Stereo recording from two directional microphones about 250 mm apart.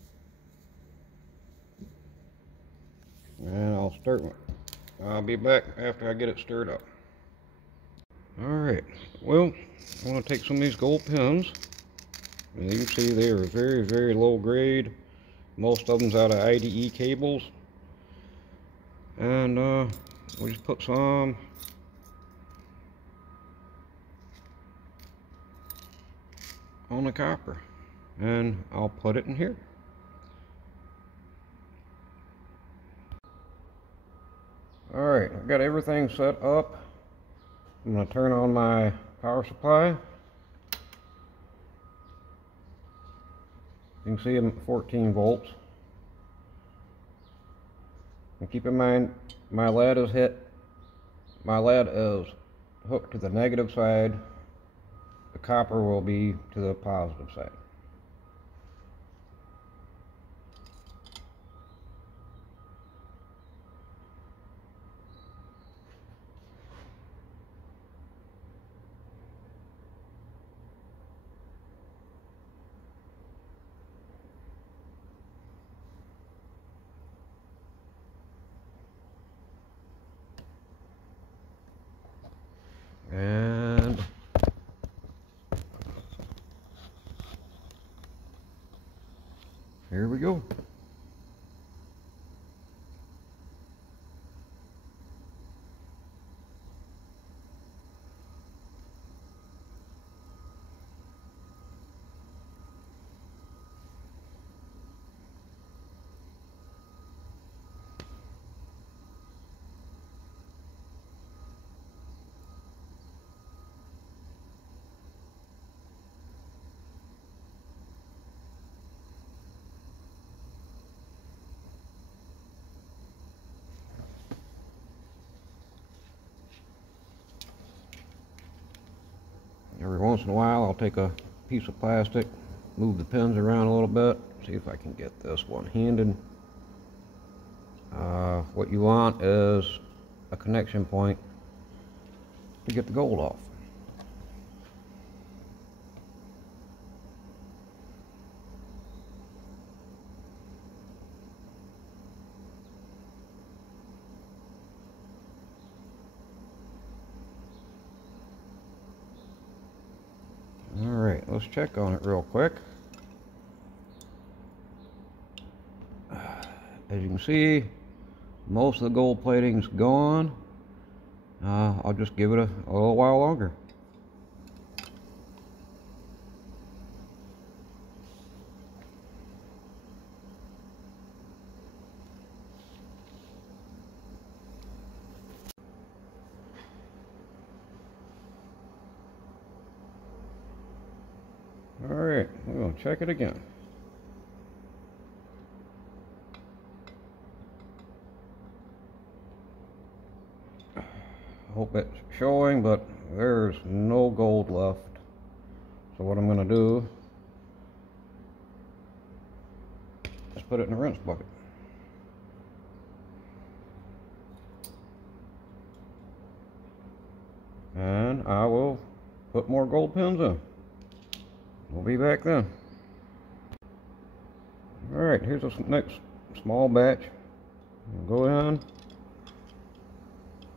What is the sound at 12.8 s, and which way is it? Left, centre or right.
A man's voice, centre.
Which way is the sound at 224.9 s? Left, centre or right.
Centre.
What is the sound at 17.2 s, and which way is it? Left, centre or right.
Speech, right.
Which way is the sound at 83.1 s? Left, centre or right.
Centre.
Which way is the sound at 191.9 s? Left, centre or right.
Centre.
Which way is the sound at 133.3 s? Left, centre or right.
Centre.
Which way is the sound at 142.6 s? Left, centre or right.
Centre.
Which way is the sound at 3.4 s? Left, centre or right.
Centre.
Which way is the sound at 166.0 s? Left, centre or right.
Centre.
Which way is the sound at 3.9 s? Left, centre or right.
Centre.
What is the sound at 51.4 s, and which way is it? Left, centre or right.
Speech, left.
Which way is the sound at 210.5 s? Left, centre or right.
Left.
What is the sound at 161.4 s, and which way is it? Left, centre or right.
Speech, centre.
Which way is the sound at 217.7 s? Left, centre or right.
Left.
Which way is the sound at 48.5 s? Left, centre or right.
Left.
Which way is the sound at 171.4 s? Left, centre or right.
Centre.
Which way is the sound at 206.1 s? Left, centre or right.
Centre.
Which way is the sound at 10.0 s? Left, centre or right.
Centre.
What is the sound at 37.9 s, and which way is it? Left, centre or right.
Speech, left.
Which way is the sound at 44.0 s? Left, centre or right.
Left.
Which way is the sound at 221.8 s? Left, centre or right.
Centre.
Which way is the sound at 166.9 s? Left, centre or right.
Centre.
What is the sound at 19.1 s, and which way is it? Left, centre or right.
A man's voice, centre.